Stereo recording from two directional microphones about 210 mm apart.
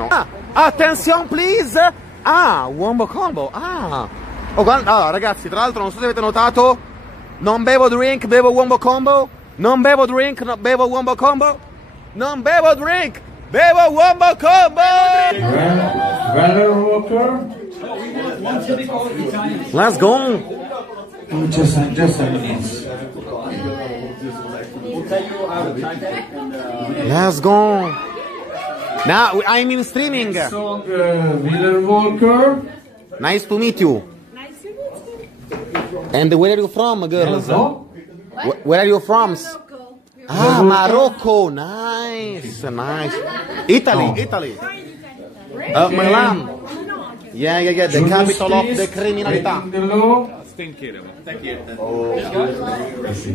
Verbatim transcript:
Ah, attenzione please. Ah, wombo combo. Ah, oh, allora ragazzi, tra l'altro non so se avete notato, non bevo drink, bevo wombo combo. Non bevo drink, no, bevo wombo combo. Non bevo drink, bevo wombo combo. Let's go. Just, just a minute. Let's go. Now I'm in streaming. Song, uh, Wheeler Walker. Nice to meet you. Nice to meet you. And where are you from, girls? Hello? Where, where are you from? Morocco. Ah, Morocco. Nice, nice. Italy, oh. Italy. Uh, Milan. Yeah, yeah, yeah. The capital of the criminality. Thank you. Thank you.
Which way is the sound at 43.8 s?
35° left (ahead or behind).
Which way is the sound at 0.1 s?
15° right (ahead or behind).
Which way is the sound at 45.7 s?
5° right (ahead or behind).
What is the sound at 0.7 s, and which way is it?
Speech, 10° left (ahead or behind).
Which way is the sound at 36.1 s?
30° right (ahead or behind).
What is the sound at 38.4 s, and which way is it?
Speech, 20° right (ahead or behind).